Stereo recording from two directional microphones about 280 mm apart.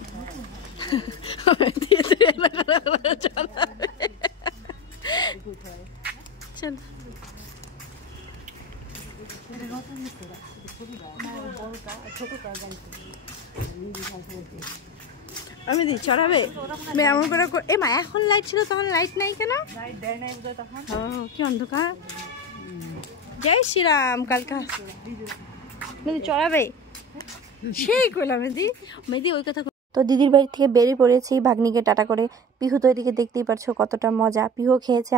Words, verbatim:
चल আমি দি চড়াবে এমন করে এ মা এখন লাইট ছিল তখন লাইট নাই কেন লাইট দেয় নাই বুঝা তখন ও কি অন্ধকার জয় শ্রীরাম কালকা মেদি চড়াবে সেই কইলাম মেদি মেদি ওই কথা তো দিদির বাড়ি থেকে বেরিয়ে পড়েছি ভাগ্নিকে টাটা করে পিহু তো এদিকে দেখতেই পারছো কতটা মজা পিহু খেয়েছে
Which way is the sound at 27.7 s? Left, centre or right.
Left.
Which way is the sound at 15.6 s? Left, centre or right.
Left.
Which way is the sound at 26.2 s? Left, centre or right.
Centre.